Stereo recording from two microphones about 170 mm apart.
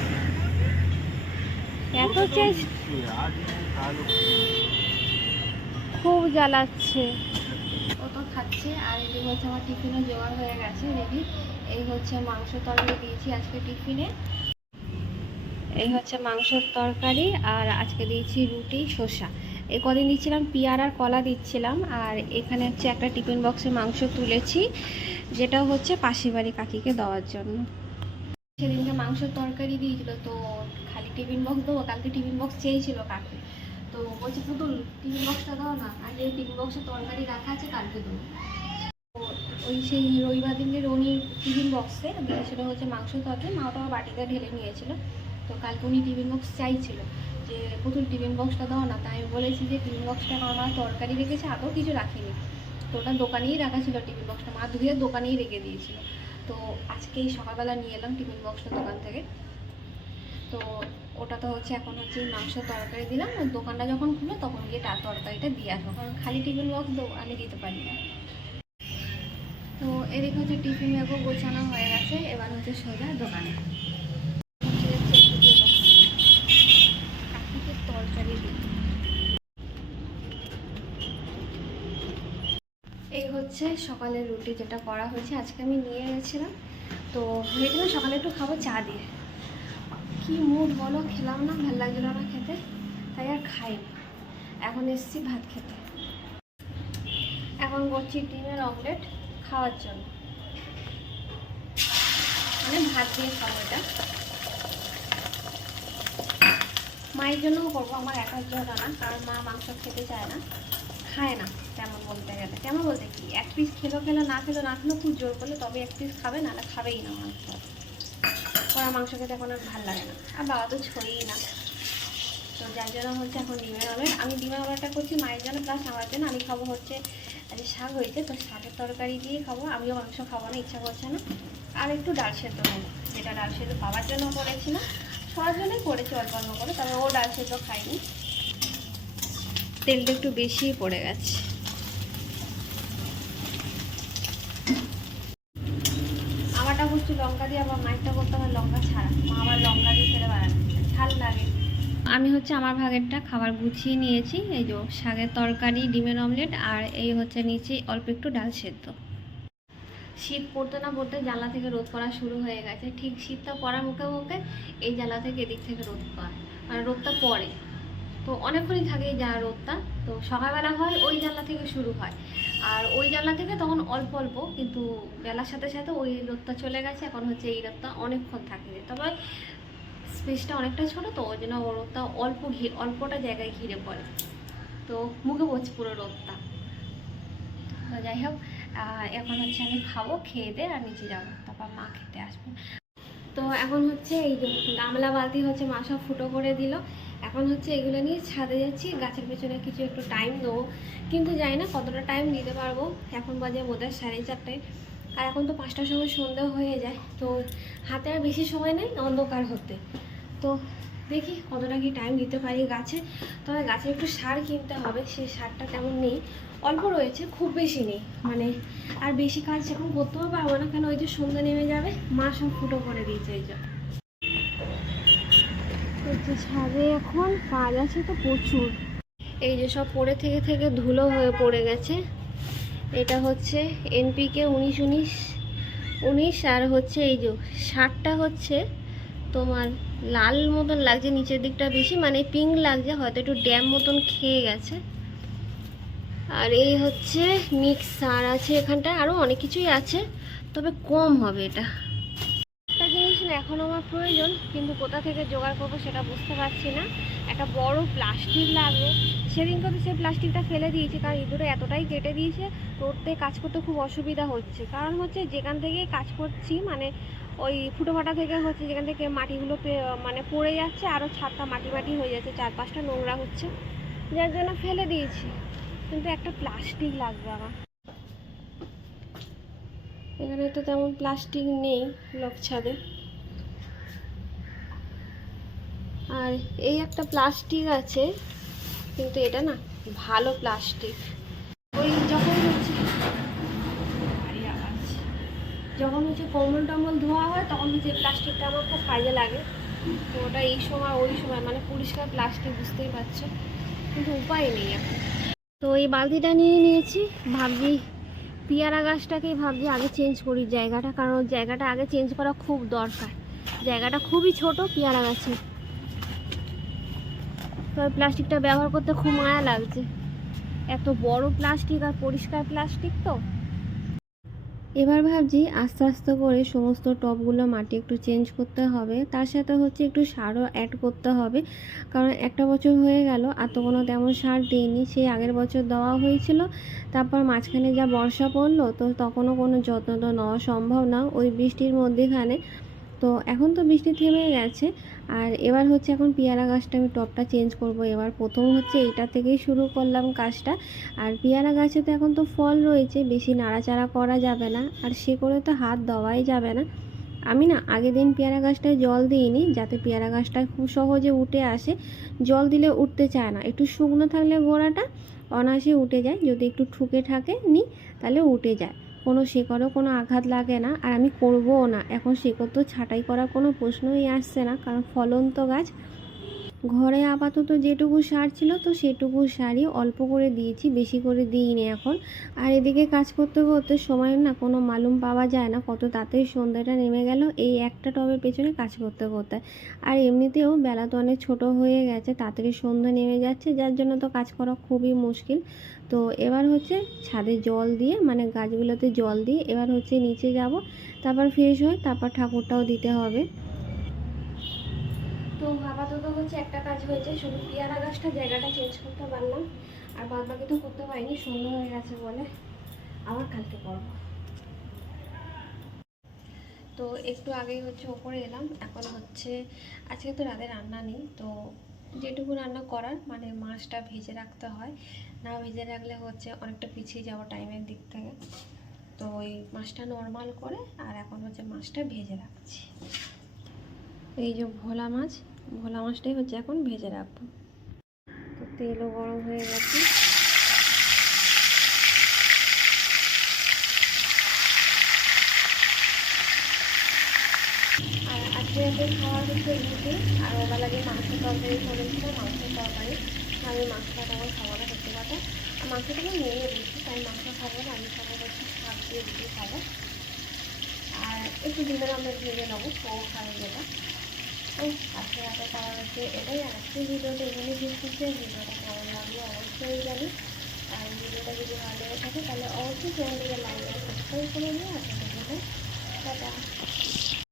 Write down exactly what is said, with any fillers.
এত খুব জ্বালাচ্ছে। ও তো খাচ্ছে। আর এই যে হচ্ছে আমার টিফিনও জোগাড় হয়ে গেছে রেডি। এই হচ্ছে মাংস তরকারি দিয়েছি আজকে টিফিনে। এই হচ্ছে মাংসের তরকারি আর আজকে দিয়েছি রুটি শসা। এই কদিন দিচ্ছিলাম পেয়ার আর কলা দিচ্ছিলাম। আর এখানে হচ্ছে একটা টিফিন বক্সে মাংস তুলেছি, যেটা হচ্ছে পাশের বাড়ি কাকিকে দেওয়ার জন্য। সেদিনকে মাংসের তরকারি দিয়েছিল, তো খালি টিফিন বক্স দেবো, কালকে টিফিন বক্স চেয়েছিল কাকি, তো বলছে পুতুল টিফিন বক্সটা দাও না, আর এই টিফিন বক্সে তরকারি রাখা আছে কালকে দেবো। তো ওই সেই রবিবার দিনকে রনির টিফিন বক্সে দিয়েছিল হচ্ছে মাংস তরকারি, মা ওটা বাটিতে ঢেলে নিয়েছিল। তো কালকে উনি টিফিন বক্স চাইছিল যে পুতুল টিফিন বক্সটা দাও না, তাই আমি বলেছি যে টিফিন বক্সটা আমার তরকারি রেখেছে, আদৌ কিছু রাখিনি, তো ওটা দোকানেই রাখা ছিল টিফিন বক্সটা, মা ধুয়ে দোকানেই রেখে দিয়েছিল। তো আজকে এই সকালবেলা নিয়ে এলাম টিফিন বক্সটা দোকান থেকে। তো ওটা তো হচ্ছে এখন হচ্ছে মাংস তরকারি দিলাম, দোকানটা যখন খুললো তখন গিয়ে তার তরকারিটা দিয়ে আসবো, কারণ খালি টিফিন বক্স দেবো আমি দিতে পারি না। তো এদিকে হচ্ছে টিফিন ব্যাগও গোছানো হয়ে গেছে, এবার হচ্ছে সোজা দোকানে। তরকারি দিই। এই হচ্ছে সকালের রুটি যেটা করা হয়েছে, আজকে আমি নিয়ে গেছিলাম, তো ভেবেছিলাম সকালে একটু খাবো চা দিয়ে, কি মুড বলো, খেলাম না, ভালো লাগছিল না খেতে, তাই আর খাইনি। এখন এসছি ভাত খেতে। এখন করছি ডিমের অমলেট খাওয়ার জন্য, মানে ভাত দিয়ে খাবো এটা। মায়ের জন্যও করবো, আমার একার জন্য না, কারণ মা মাংস খেতে চায় না, খায় না তেমন বলতে গেলে। তেমন বলতে কি, এক পিস খেলো খেলো না খেলো না খেলো খুব জোর করলে তবে এক পিস খাবে, নাহলে খাবেই না মাংস। ওরা মাংস খেতে এখন আর ভালো লাগে না, আর বাবা তো ছড়েই না। তো যার জন্য হচ্ছে এখন ডিমের অমলেট। আমি ডিমের অমলেটটা করছি মায়ের জন্য প্লাস আমার জন্য। আমি খাবো হচ্ছে আজকে শাক হয়েছে, তো শাকের তরকারি দিয়ে খাবো, আমিও মাংস খাবো না, ইচ্ছা করছে না। আর একটু ডাল সেদ্ধ নেবো, যেটা ডাল সেদ্ধ বাবার জন্য করেছিলাম, সবার জন্যই করেছি অল্প অল্প করে, তবে ও ডাল সেদ্ধ খাইনি। তেলটা একটু বেশি পড়ে গেছে। আমারটা করছি লঙ্কা দিয়ে, আবার মায়েরটা করতে হবে লঙ্কা ছাড়া, মা আবার লঙ্কা দিয়ে ফেলে বাড়ানো ঝাল লাগে। আমি হচ্ছে আমার ভাগেরটা খাবার গুছিয়ে নিয়েছি। এই যে শাকের তরকারি, ডিমের অমলেট, আর এই হচ্ছে নিচে অল্প একটু ডাল সেদ্ধ। শীত পড়তে না পড়তে জানলা থেকে রোদ পড়া শুরু হয়ে গেছে। ঠিক শীতটা পড়ার মুখে মুখে এই জানলা থেকে এদিক থেকে রোদ পড়ে, আর রোদটা পড়ে তো অনেকক্ষণই থাকে এই যা রোদটা। তো সকালবেলা হয় ওই জানলা থেকে শুরু হয়, আর ওই জানলা থেকে তখন অল্প অল্প, কিন্তু বেলার সাথে সাথে ওই রোদটা চলে গেছে। এখন হচ্ছে এই রোদটা অনেকক্ষণ থাকে, তবে স্পেসটা অনেকটা ছোটো, তো ওই জন্য রোদটা অল্প ঘি অল্পটা জায়গায় ঘিরে পড়ে, তো মুখে পড়ছে পুরো রোদটা। তো যাই হোক, এখন হচ্ছে আমি খাবো, খেয়ে দিয়ে আর নিচে যাবো, তারপর মা খেতে আসবে। তো এখন হচ্ছে এই যে গামলা বালতি হচ্ছে মা সব ফুটো করে দিল। এখন হচ্ছে এগুলো নিয়ে ছাদে যাচ্ছি, গাছের পেছনে কিছু একটু টাইম দেবো, কিন্তু জানি না কতটা টাইম দিতে পারবো। এখন বাজে বোধহয় সাড়ে চারটায়, আর এখন তো পাঁচটার সময় সন্ধ্যা হয়ে যায়, তো হাতে আর বেশি সময় নেই অন্ধকার হতে। তো দেখি কতটা কি টাইম দিতে পারি গাছে। তবে গাছে একটু সার কিনতে হবে, সেই সারটা তেমন নেই, অল্প রয়েছে, খুব বেশি নেই, মানে আর বেশি কাজ এখন করতেও পারবো না, কেন ওই যে সন্ধ্যা নেমে যাবে, মা সব ফুটো করে দিয়েছে। এই যে হচ্ছে ছাদে এখন কাজ আছে তো প্রচুর, এই যে সব পড়ে থেকে থেকে ধুলো হয়ে পড়ে গেছে। এটা হচ্ছে এনপিকে উনিশ উনিশ উনিশ আর হচ্ছে এই যে সারটা হচ্ছে তোমার লাল মতন লাগছে, নিচের দিকটা বেশি মানে পিঙ্ক লাগছে, হয়তো একটু ড্যাম মতন খেয়ে গেছে। আর এই হচ্ছে মিক্সার আছে এখানটায়, আরও অনেক কিছুই আছে, তবে কম হবে এটা। একটা জিনিস না এখন আমার প্রয়োজন, কিন্তু কোথা থেকে জোগাড় করবো সেটা বুঝতে পারছি না। একটা বড় প্লাস্টিক লাগবে, সেদিনকে তো সেই প্লাস্টিকটা ফেলে দিয়েছি, কারণ ইঁদুরে এতটাই কেটে দিয়েছে, করতে কাজ করতে খুব অসুবিধা হচ্ছে। কারণ হচ্ছে যেখান থেকে কাজ করছি, মানে ওই ফুটোফাটা থেকে হচ্ছে, যেখান থেকে মাটিগুলো মানে পড়ে যাচ্ছে, আরও ছাদটা মাটি মাটি হয়ে যাচ্ছে, চারপাশটা নোংরা হচ্ছে, যার জন্য ফেলে দিয়েছি। কিন্তু একটা প্লাস্টিক লাগবে আমার। এখানে তো তেমন প্লাস্টিক নেই ব্লক ছাদে। আর এই একটা প্লাস্টিক আছে, কিন্তু এটা না ভালো প্লাস্টিক। ওই যখন হচ্ছে যখন হচ্ছে কম্বল টম্বল ধোয়া হয়, তখন হচ্ছে প্লাস্টিকটা আমার খুব কাজে লাগে। তো ওটা এই সময় ওই সময় মানে পরিষ্কার প্লাস্টিক, বুঝতেই পারছো, কিন্তু উপায় নেই এখন। তো এই বালতিটা নিয়ে নিয়েছি, ভাবছি পেয়ারা গাছটাকেই ভাবছি আগে চেঞ্জ করি জায়গাটা, কারণ জায়গাটা আগে চেঞ্জ করা খুব দরকার। জায়গাটা খুবই ছোট পেয়ারা গাছের, তো প্লাস্টিকটা ব্যবহার করতে খুব মায়া লাগছে। এত বড় প্লাস্টিক আর পরিষ্কার প্লাস্টিক তো। এবার ভাবছি আস্তে আস্তে করে সমস্ত টবগুলো মাটি একটু চেঞ্জ করতে হবে, তার সাথে হচ্ছে একটু সারও অ্যাড করতে হবে। কারণ একটা বছর হয়ে গেল আর তো কোনো তেমন সার দিইনি, সেই আগের বছর দেওয়া হয়েছিল, তারপর মাঝখানে যা বর্ষা পড়লো, তো তখনও কোনো যত্ন তো নেওয়া সম্ভব না ওই বৃষ্টির মধ্যেখানে। তো এখন তো বৃষ্টি থেমে গেছে, আর এবার হচ্ছে এখন পেয়ারা গাছটা আমি টবটা চেঞ্জ করব। এবার প্রথম হচ্ছে এইটা থেকেই শুরু করলাম কাজটা। আর পেয়ারা গাছে তো এখন তো ফল রয়েছে, বেশি নাড়াচাড়া করা যাবে না, আর সে করে তো হাত দেওয়াই যাবে না। আমি না আগের দিন পেয়ারা গাছটায় জল দিইনি, যাতে পেয়ারা গাছটা খুব সহজে উঠে আসে। জল দিলে উঠতে চায় না, একটু শুকনো থাকলে গোড়াটা অনায়াসে উঠে যায়, যদি একটু ঠুকে ঠাকে নি তাহলে উঠে যায়, কোনো শেকড়ও কোনো আঘাত লাগে না। আর আমি করবও না এখন, শেকড় তো ছাঁটাই করার কোনো প্রশ্নই আসছে না, কারণ ফলন্ত গাছ। ঘরে আপাতত যেটুকু সার ছিল তো সেটুকু সারই অল্প করে দিয়েছি, বেশি করে দিইনি এখন। আর এদিকে কাজ করতে করতে সময় না কোনো মালুম পাওয়া যায় না, কত তাড়াতাড়ি সন্ধ্যাটা নেমে গেল এই একটা টবের পেছনে কাজ করতে করতে। আর এমনিতেও বেলা তো অনেক ছোট হয়ে গেছে, তাড়াতাড়ি সন্ধ্যা নেমে যাচ্ছে, যার জন্য তো কাজ করা খুবই মুশকিল। তো এবার হচ্ছে ছাদে জল দিয়ে, মানে গাছগুলোতে জল দিয়ে এবার হচ্ছে নিচে যাব, তারপর ফ্রেশ হয়ে তারপর ঠাকুরটাও দিতে হবে। তো আপাতত হচ্ছে একটা কাজ হয়েছে, শুধু পেয়ারা গাছটা জায়গাটা চেঞ্জ করতে পারলাম, আর বাদ বাকি তো করতে পারিনি, সন্ধ্যা হয়ে গেছে বলে। আবার কালকে করব। তো একটু আগেই হচ্ছে ওপরে এলাম, এখন হচ্ছে আজকে তো রাতে রান্না নেই, তো যেটুকু রান্না করার মানে মাছটা ভেজে রাখতে হয়, না ভেজে রাখলে হচ্ছে অনেকটা পিছিয়ে যাবো টাইমের দিক থেকে। তো ওই মাছটা নর্মাল করে আর এখন হচ্ছে মাছটা ভেজে রাখছি। এই যে ভোলা মাছ, ভোলা মাছটাই হচ্ছে এখন ভেজে রাখবো। তো তেলও গরম হয়ে গেছে, আর আজকে রাতে খাওয়ার হচ্ছে রুটি, আর ওবেলা যে মাংসের তরকারি করেছিল, মাংসের তরকারি আমি মাংসটা তখন খাবো না সত্যি কথা। আর মাংসটাকে নিয়ে দিচ্ছি, তাই মাংস খাবো না, আমি খাবো হচ্ছে শাক দিয়ে রুটি খাবো, আর একটু ডিমের আমরা ভেজে নেবো, ও খাবে যেটা। তো আজকে রাতে খাওয়া হচ্ছে এটাই। আর আজকে ভিডিওটা এখানে শেষ করছে। ভিডিওটা কেমন লাগলো অবশ্যই জানি, আর ভিডিওটা যদি ভালো লেগে থাকে তাহলে অবশ্যই চ্যানেলটিকে লাইক আর সাবস্ক্রাইব করে দিও। আশা করি টাটা।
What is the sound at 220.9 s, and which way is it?
A woman's voice, 5° left (ahead or behind).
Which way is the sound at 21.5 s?
Centre (ahead or behind).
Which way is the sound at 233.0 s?
15° right (ahead or behind).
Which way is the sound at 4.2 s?
80° left.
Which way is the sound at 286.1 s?
15° right (ahead or behind).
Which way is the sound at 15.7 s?
5° right (ahead or behind).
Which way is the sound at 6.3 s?
10° left (ahead or behind).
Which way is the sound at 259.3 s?
5° right (ahead or behind).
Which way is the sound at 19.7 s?
10° right (ahead or behind).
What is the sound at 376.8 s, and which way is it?
A woman's voice, 20° right (ahead or behind).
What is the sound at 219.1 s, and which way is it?
A woman's voice, 5° left (ahead or behind).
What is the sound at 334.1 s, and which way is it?
A woman's voice, 15° right (ahead or behind).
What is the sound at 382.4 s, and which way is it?
A woman's voice, 20° right (ahead or behind).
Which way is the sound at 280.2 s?
15° right (ahead or behind).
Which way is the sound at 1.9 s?
20° left (ahead or behind).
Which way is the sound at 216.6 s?
5° left (ahead or behind).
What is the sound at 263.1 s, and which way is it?
A woman's voice, 5° right (ahead or behind).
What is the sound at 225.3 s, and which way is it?
Vehicle, 90° right.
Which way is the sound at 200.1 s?
5° left (ahead or behind).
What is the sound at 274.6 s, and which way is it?
A woman's voice, centre (ahead or behind).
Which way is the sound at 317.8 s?
10° right (ahead or behind).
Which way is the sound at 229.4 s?
Centre (ahead or behind).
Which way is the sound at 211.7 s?
5° left (ahead or behind).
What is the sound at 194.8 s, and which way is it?
A woman's voice, 5° left (ahead or behind).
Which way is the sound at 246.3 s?
Centre (ahead or behind).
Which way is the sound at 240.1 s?
5° right (ahead or behind).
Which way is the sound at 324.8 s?
20° right (ahead or behind).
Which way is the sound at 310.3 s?
25° right (ahead or behind).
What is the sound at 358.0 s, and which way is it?
A woman's voice, 20° right (ahead or behind).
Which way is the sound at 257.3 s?
Centre (ahead or behind).